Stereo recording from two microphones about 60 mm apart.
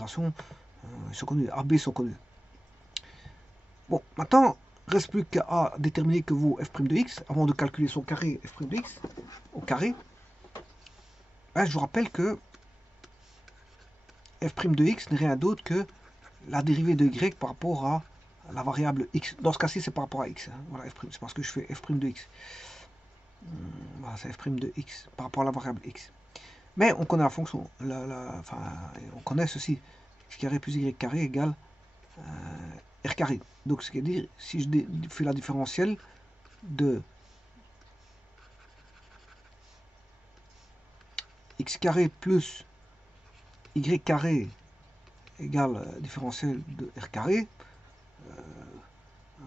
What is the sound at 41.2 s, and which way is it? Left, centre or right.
Speech, centre.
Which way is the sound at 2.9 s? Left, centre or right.
Centre.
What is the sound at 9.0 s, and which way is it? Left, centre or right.
Speech, left.